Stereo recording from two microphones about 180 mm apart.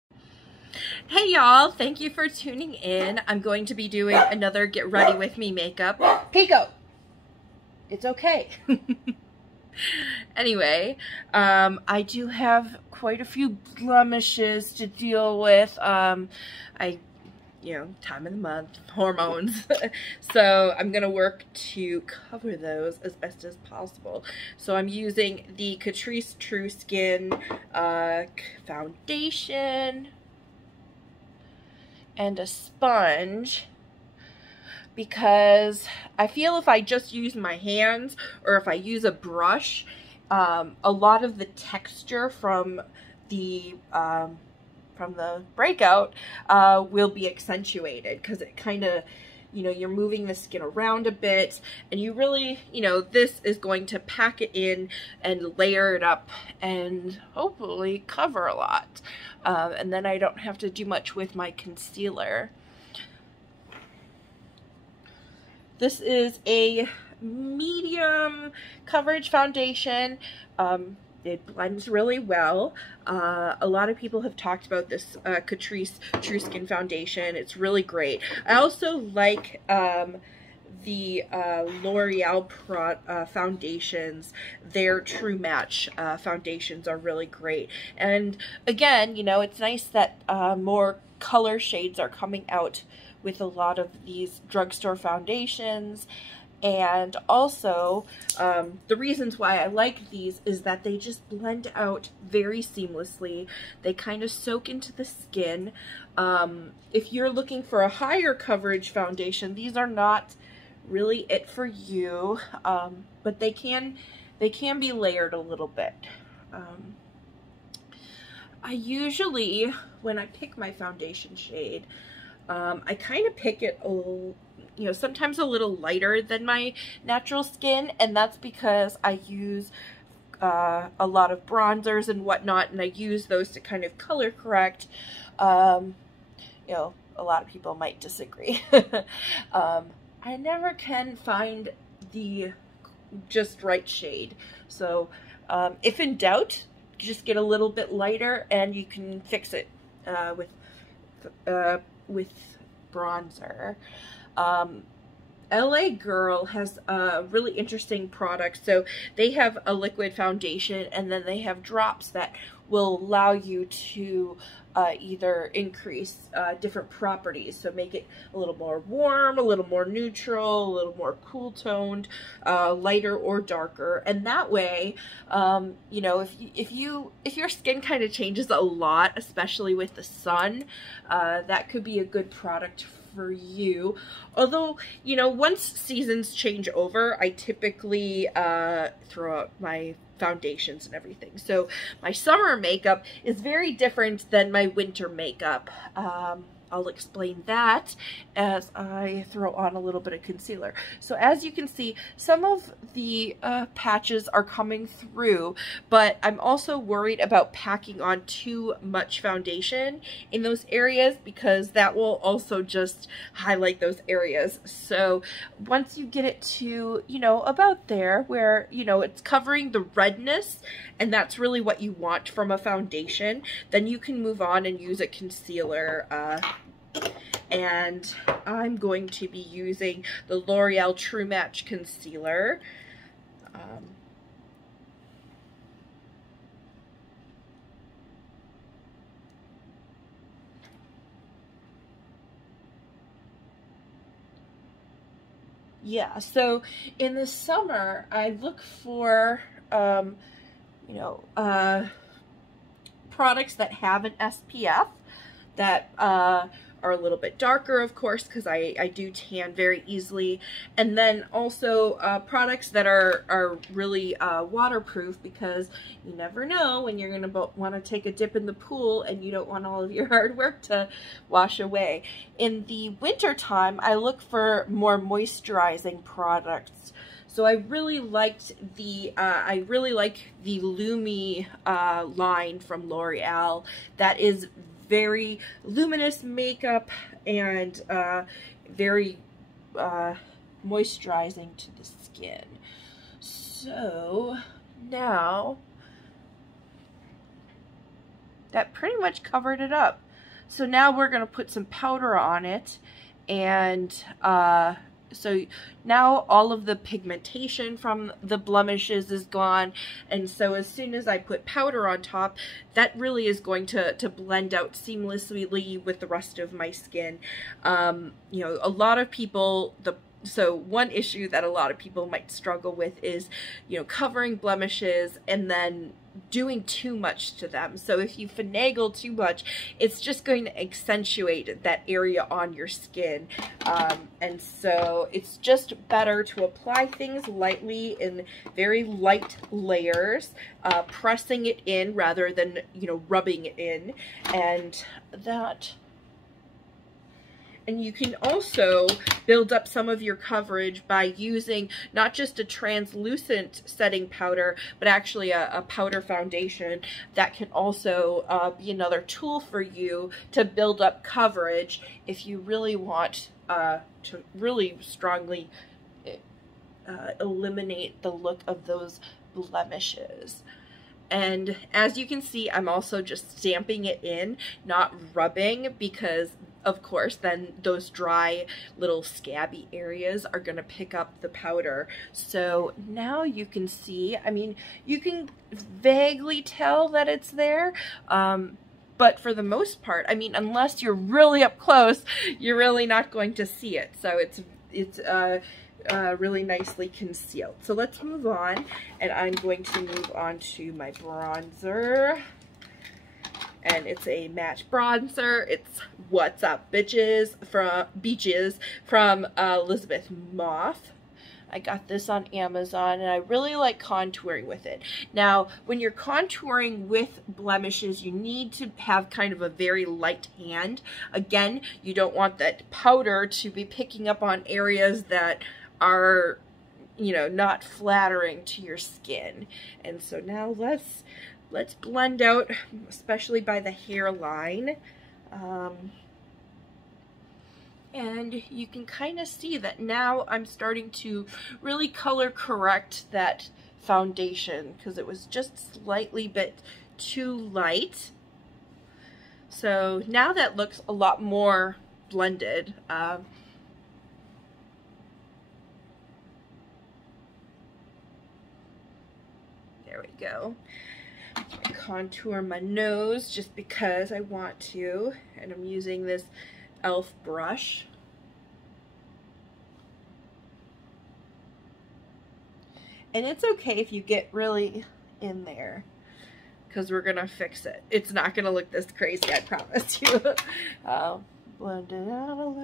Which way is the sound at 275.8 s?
15° left (ahead or behind).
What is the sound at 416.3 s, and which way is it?
A woman's voice, 10° left (ahead or behind).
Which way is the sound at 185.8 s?
Centre (ahead or behind).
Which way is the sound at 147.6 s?
25° left (ahead or behind).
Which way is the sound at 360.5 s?
5° right (ahead or behind).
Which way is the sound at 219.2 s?
Centre (ahead or behind).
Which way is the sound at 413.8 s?
Centre (ahead or behind).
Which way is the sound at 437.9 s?
10° left (ahead or behind).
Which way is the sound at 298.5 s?
10° right (ahead or behind).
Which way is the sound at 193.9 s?
5° left (ahead or behind).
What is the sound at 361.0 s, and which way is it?
Speech, 10° left (ahead or behind).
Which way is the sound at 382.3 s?
5° right (ahead or behind).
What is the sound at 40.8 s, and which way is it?
A woman's voice, 5° left (ahead or behind).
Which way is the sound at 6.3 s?
15° right (ahead or behind).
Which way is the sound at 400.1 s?
10° left (ahead or behind).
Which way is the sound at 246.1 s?
15° left (ahead or behind).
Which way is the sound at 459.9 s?
Centre (ahead or behind).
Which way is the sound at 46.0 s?
5° left (ahead or behind).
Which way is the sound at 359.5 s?
10° left (ahead or behind).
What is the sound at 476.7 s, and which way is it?
Speech, centre (ahead or behind).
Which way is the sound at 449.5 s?
Centre (ahead or behind).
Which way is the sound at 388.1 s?
10° left (ahead or behind).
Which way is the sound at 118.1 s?
5° left (ahead or behind).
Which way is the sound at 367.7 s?
Centre (ahead or behind).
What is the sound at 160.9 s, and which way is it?
Speech, 10° left (ahead or behind).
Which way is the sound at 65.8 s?
10° left (ahead or behind).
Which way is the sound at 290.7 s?
30° left (ahead or behind).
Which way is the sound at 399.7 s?
25° left (ahead or behind).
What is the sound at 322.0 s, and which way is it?
Speech, 5° left (ahead or behind).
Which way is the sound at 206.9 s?
5° right (ahead or behind).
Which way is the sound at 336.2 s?
10° left (ahead or behind).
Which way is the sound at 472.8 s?
20° left (ahead or behind).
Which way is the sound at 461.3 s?
25° left (ahead or behind).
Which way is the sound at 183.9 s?
15° left (ahead or behind).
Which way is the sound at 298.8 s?
10° right (ahead or behind).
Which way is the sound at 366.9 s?
10° left (ahead or behind).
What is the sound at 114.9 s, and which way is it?
Speech, 20° left (ahead or behind).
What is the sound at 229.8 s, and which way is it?
Speech, 5° left (ahead or behind).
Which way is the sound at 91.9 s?
10° left (ahead or behind).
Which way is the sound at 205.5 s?
Centre (ahead or behind).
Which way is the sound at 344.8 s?
5° left (ahead or behind).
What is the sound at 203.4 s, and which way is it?
A woman's voice, 5° left (ahead or behind).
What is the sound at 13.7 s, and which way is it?
A woman's voice, 20° left (ahead or behind).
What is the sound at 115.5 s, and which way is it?
Speech, 5° left (ahead or behind).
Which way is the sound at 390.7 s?
10° right (ahead or behind).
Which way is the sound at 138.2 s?
10° left (ahead or behind).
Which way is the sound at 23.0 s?
Centre (ahead or behind).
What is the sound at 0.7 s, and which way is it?
A woman's voice, centre (ahead or behind).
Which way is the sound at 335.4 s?
Centre (ahead or behind).